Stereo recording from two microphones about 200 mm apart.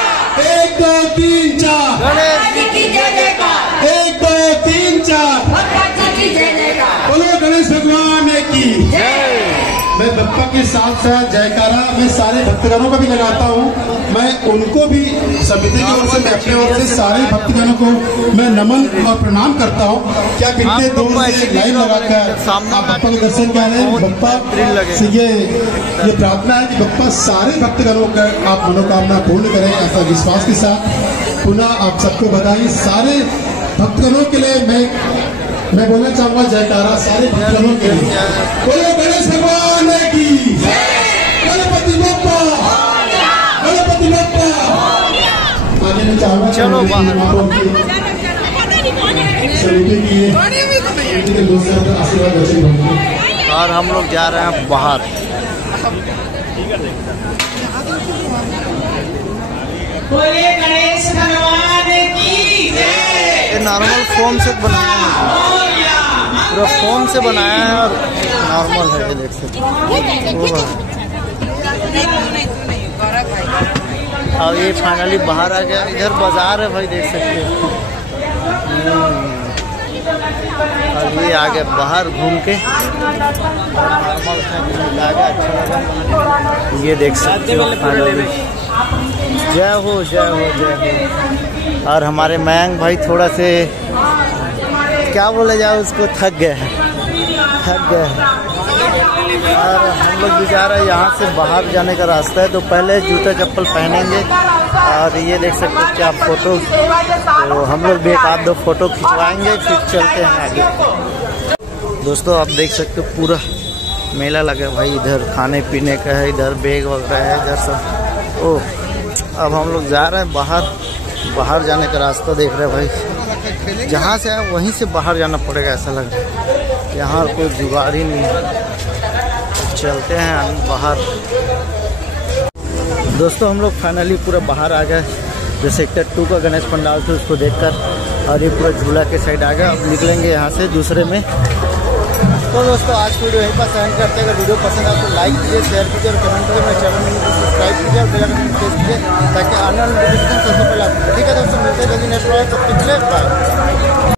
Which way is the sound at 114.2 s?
5° right (ahead or behind).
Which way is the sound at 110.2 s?
40° right (ahead or behind).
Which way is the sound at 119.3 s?
10° right (ahead or behind).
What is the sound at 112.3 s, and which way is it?
Speech, 10° right (ahead or behind).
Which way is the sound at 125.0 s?
10° right (ahead or behind).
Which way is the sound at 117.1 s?
15° right (ahead or behind).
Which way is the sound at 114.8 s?
20° right (ahead or behind).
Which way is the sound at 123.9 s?
20° right (ahead or behind).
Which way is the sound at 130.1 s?
Centre (ahead or behind).